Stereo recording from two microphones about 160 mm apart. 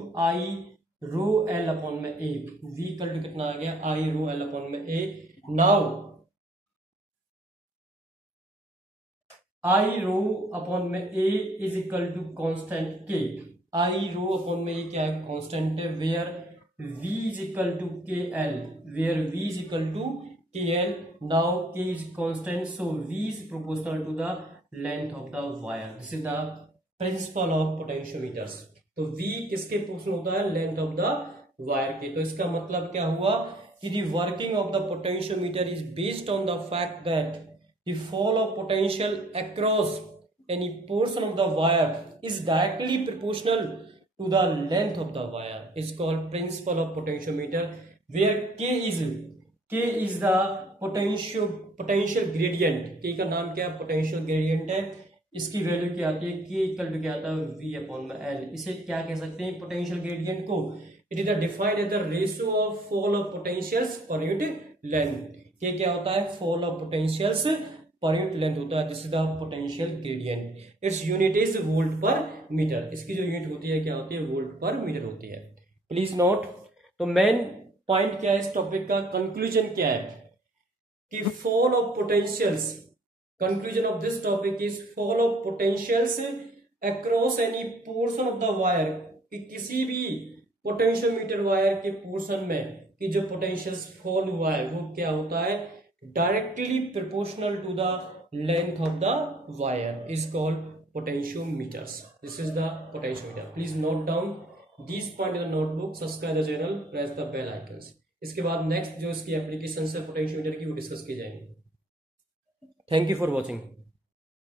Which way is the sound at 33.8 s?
30° right (ahead or behind).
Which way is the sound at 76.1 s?
15° right (ahead or behind).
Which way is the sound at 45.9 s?
40° right (ahead or behind).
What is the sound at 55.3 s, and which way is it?
Speech, 20° right (ahead or behind).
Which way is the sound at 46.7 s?
60° right (ahead or behind).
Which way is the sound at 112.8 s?
30° right (ahead or behind).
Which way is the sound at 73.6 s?
80° right.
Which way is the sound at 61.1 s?
60° right (ahead or behind).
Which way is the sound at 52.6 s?
75° right (ahead or behind).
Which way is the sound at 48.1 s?
50° right (ahead or behind).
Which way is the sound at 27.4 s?
50° right (ahead or behind).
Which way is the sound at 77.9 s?
45° right (ahead or behind).